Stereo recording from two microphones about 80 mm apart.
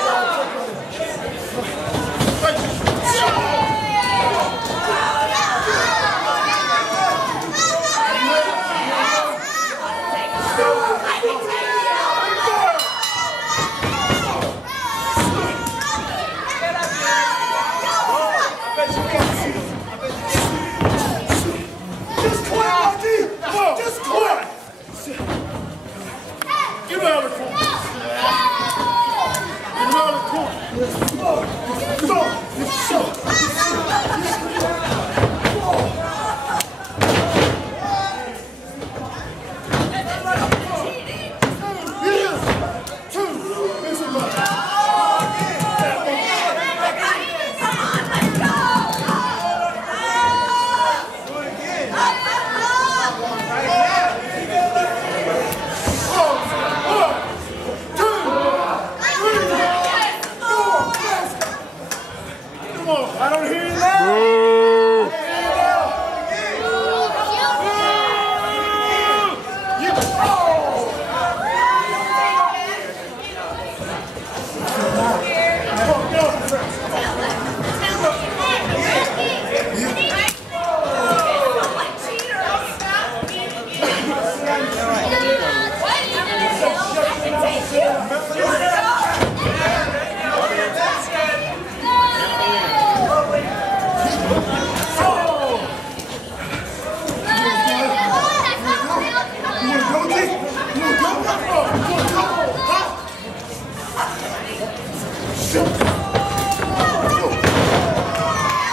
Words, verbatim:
I don't hear you now. Boo. You, oh. Shoot!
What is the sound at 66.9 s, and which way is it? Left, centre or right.
Chatter, centre.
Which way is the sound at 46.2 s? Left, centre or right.
Centre.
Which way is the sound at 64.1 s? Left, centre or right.
Left.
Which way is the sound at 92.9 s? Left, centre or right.
Centre.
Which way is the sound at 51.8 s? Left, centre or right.
Centre.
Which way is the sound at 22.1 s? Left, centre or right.
Centre.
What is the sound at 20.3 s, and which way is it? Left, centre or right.
Music, centre.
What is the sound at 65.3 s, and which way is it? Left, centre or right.
Crowd, centre.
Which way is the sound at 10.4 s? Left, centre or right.
Centre.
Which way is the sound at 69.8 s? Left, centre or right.
Centre.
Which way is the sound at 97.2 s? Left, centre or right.
Centre.